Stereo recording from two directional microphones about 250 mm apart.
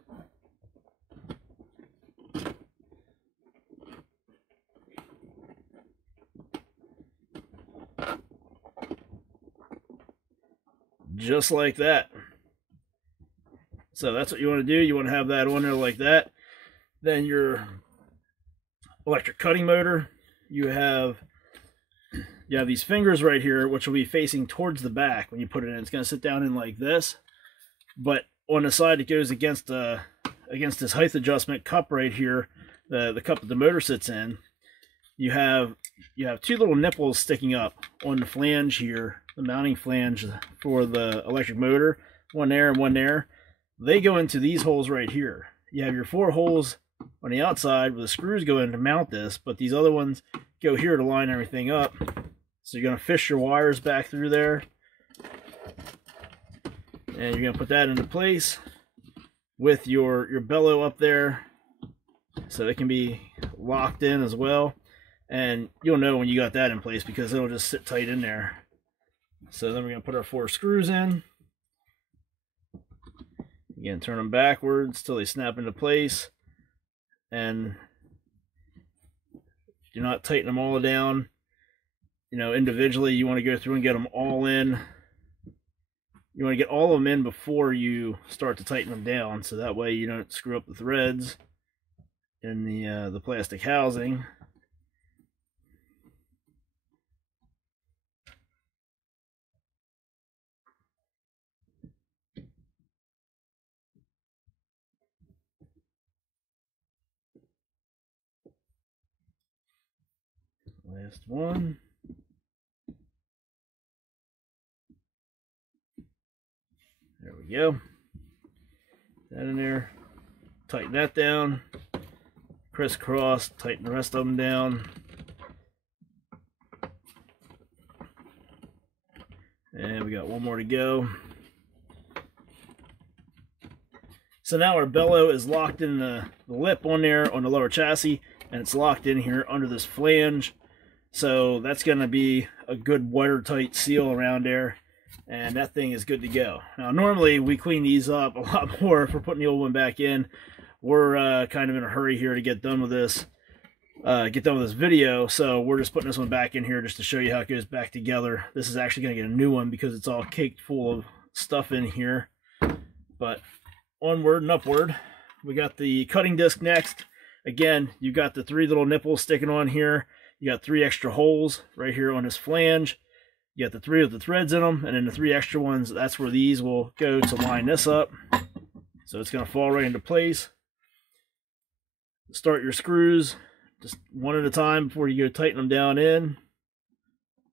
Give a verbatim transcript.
Just like that. So that's what you want to do. You want to have that on there like that. Then your electric cutting motor, you have you have these fingers right here, which will be facing towards the back when you put it in. It's going to sit down in like this, but on the side it goes against the against this height adjustment cup right here, the the cup that the motor sits in. You have you have two little nipples sticking up on the flange here, the mounting flange for the electric motor, one there and one there. They go into these holes right here. You have your four holes on the outside where the screws go in to mount this, but these other ones go here to line everything up. So you're going to fish your wires back through there, and you're going to put that into place with your your bellow up there so it can be locked in as well. And you'll know when you got that in place because it'll just sit tight in there. So then we're going to put our four screws in. Again, turn them backwards till they snap into place. And do not tighten them all down. You know, individually, you want to go through and get them all in. You want to get all of them in before you start to tighten them down, so that way you don't screw up the threads in the uh, the plastic housing. Last one. There we go. That in there. Tighten that down. Crisscross. Tighten the rest of them down. And we got one more to go. So now our bellow is locked in the, the lip on there on the lower chassis, and it's locked in here under this flange. So that's going to be a good watertight seal around there, and that thing is good to go. Now normally we clean these up a lot more if we're putting the old one back in. We're uh, kind of in a hurry here to get done with this, uh, get done with this video, so we're just putting this one back in here just to show you how it goes back together. This is actually going to get a new one because it's all caked full of stuff in here. But onward and upward. We got the cutting disc next. Again, you got the three little nipples sticking on here. You got three extra holes right here on this flange. You got the three with the threads in them, and then the three extra ones, that's where these will go to line this up. So it's going to fall right into place. Start your screws just one at a time before you go tighten them down in.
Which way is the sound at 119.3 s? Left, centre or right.
Centre.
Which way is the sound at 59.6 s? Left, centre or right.
Centre.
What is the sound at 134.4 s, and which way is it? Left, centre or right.
Speech, centre.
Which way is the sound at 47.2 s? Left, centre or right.
Centre.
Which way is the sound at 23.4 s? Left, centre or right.
Centre.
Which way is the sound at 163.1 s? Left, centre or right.
Centre.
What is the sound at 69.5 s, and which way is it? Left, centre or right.
Speech, centre.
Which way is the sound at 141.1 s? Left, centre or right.
Centre.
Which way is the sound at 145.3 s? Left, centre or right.
Centre.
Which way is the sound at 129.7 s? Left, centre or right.
Centre.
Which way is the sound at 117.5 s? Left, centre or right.
Centre.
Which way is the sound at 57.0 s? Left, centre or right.
Centre.